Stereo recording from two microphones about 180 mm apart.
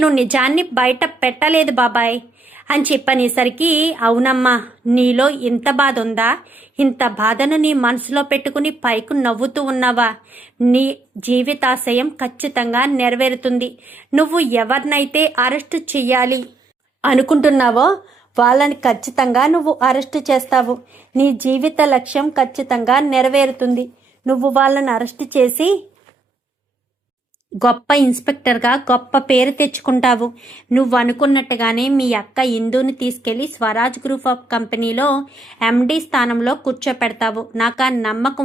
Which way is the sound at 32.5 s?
10° left (ahead or behind).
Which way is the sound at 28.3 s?
5° left (ahead or behind).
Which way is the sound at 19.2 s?
Centre (ahead or behind).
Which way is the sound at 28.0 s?
20° left (ahead or behind).